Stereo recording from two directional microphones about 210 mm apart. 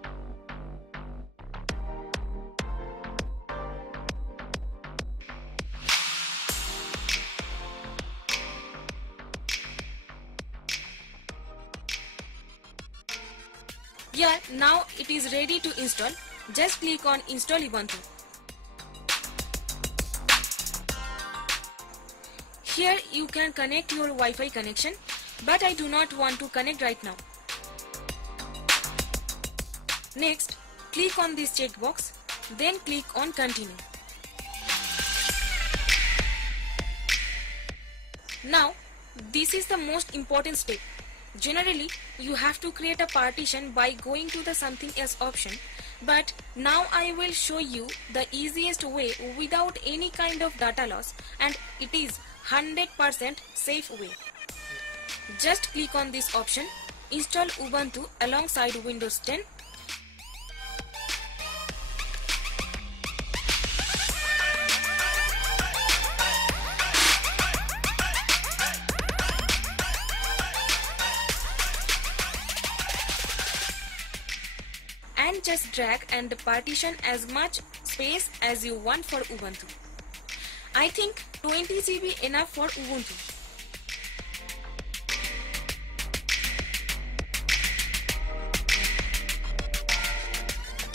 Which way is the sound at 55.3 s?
50° left (ahead or behind).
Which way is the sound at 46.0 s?
55° left (ahead or behind).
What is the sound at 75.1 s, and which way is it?
A woman's voice, 55° left (ahead or behind).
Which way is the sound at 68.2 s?
Centre (ahead or behind).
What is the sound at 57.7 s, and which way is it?
A woman's voice, 50° left (ahead or behind).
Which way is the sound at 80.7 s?
50° left (ahead or behind).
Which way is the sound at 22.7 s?
55° left (ahead or behind).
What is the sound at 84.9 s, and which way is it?
Music, centre (ahead or behind).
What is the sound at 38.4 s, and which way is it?
Speech, 50° left (ahead or behind).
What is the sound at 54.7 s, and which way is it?
Music, centre (ahead or behind).